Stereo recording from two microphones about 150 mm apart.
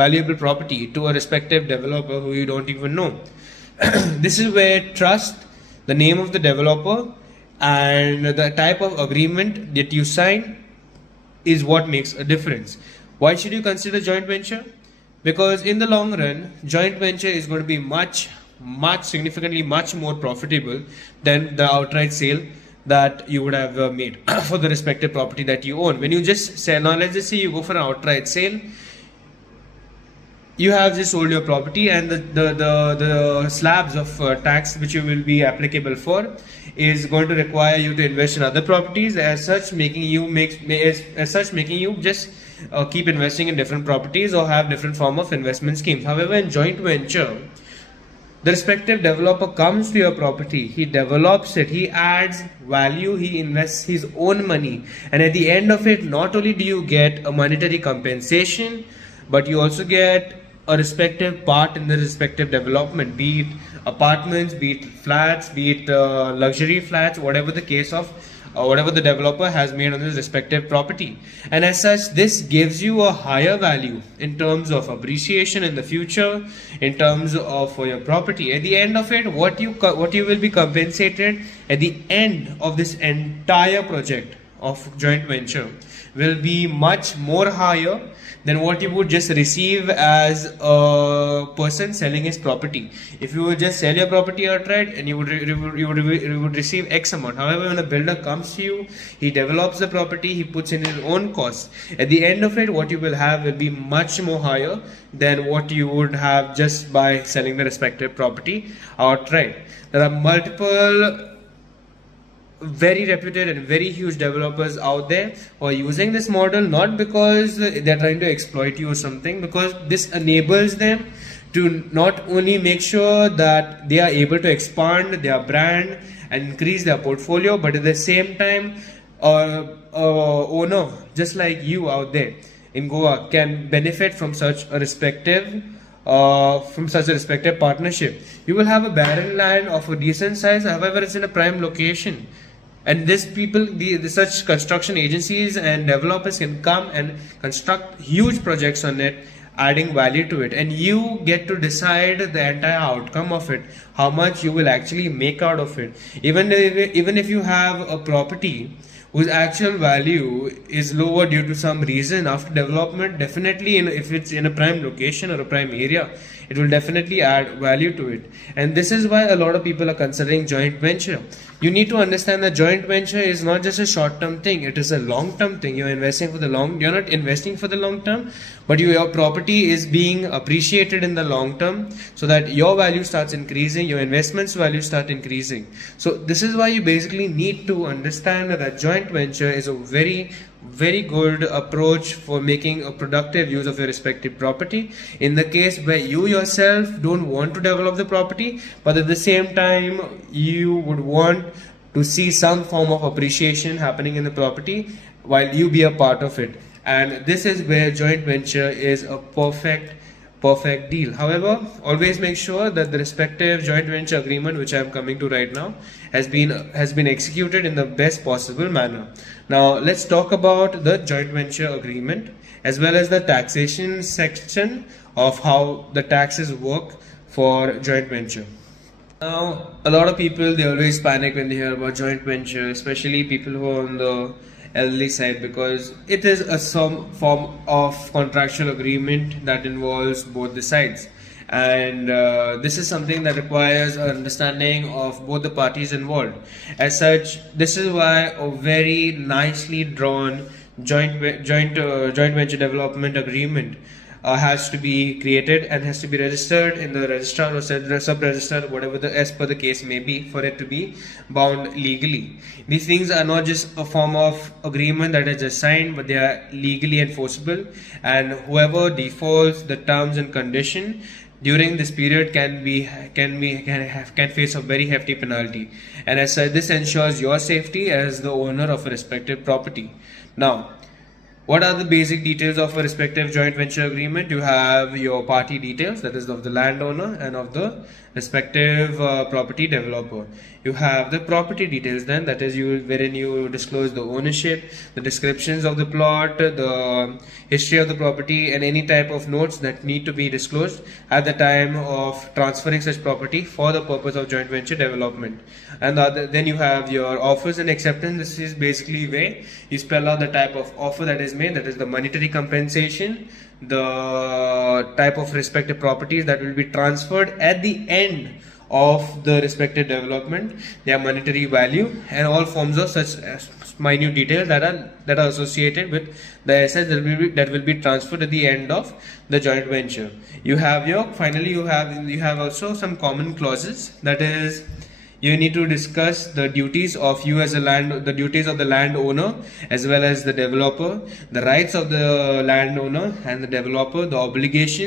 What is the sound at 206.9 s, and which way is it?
A man's voice, 20° right (ahead or behind).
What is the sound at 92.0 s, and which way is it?
A man's voice, 15° right (ahead or behind).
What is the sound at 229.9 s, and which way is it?
A man's voice, 20° right (ahead or behind).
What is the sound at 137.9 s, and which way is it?
A man's voice, 20° right (ahead or behind).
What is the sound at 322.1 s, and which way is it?
A man's voice, 15° right (ahead or behind).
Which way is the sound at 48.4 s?
20° right (ahead or behind).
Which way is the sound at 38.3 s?
10° right (ahead or behind).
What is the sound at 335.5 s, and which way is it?
A man's voice, 15° right (ahead or behind).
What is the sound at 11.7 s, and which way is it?
A man's voice, 20° right (ahead or behind).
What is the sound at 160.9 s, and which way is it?
A man's voice, 20° right (ahead or behind).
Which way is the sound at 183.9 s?
20° right (ahead or behind).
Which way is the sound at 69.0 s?
20° right (ahead or behind).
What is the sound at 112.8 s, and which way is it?
A man's voice, 15° right (ahead or behind).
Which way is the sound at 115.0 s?
20° right (ahead or behind).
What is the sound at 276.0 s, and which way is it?
A man's voice, 20° right (ahead or behind).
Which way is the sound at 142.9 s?
20° right (ahead or behind).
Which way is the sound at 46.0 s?
20° right (ahead or behind).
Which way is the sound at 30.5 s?
20° right (ahead or behind).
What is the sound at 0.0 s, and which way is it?
A man's voice, 20° right (ahead or behind).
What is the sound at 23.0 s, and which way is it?
A man's voice, 20° right (ahead or behind).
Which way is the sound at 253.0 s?
15° right (ahead or behind).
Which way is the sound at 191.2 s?
15° right (ahead or behind).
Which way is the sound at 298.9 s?
20° right (ahead or behind).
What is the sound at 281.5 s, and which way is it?
A man's voice, 20° right (ahead or behind).